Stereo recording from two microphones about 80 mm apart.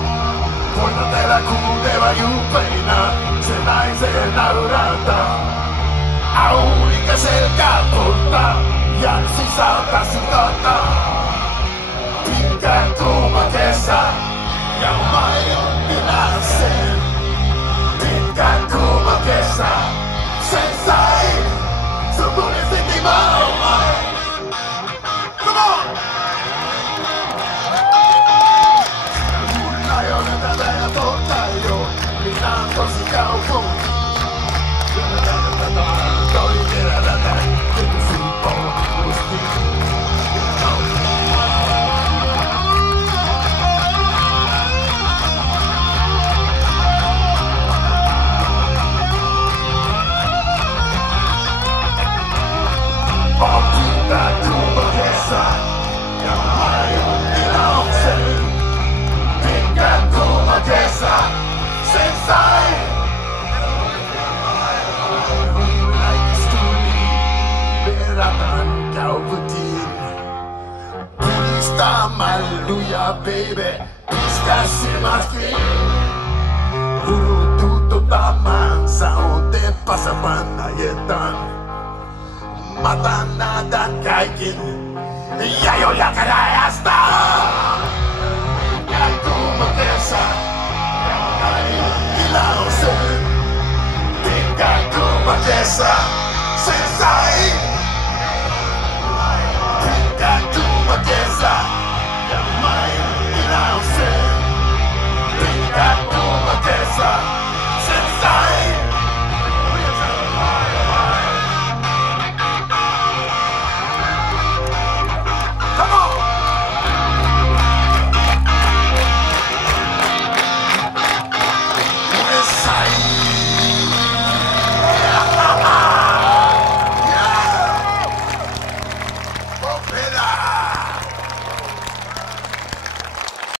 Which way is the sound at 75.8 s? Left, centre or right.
Left.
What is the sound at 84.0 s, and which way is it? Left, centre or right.
Music, left.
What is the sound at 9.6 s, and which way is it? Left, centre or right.
Music, left.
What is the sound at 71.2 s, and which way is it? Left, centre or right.
Music, left.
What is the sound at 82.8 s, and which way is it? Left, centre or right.
Music, left.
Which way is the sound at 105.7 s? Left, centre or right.
Left.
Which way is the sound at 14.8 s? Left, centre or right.
Left.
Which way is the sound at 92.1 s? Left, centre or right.
Left.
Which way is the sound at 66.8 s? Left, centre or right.
Left.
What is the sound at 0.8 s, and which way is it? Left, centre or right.
Music, left.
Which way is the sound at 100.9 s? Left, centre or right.
Left.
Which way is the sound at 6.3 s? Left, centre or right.
Left.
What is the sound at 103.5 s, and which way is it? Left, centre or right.
Music, left.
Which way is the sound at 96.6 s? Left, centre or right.
Left.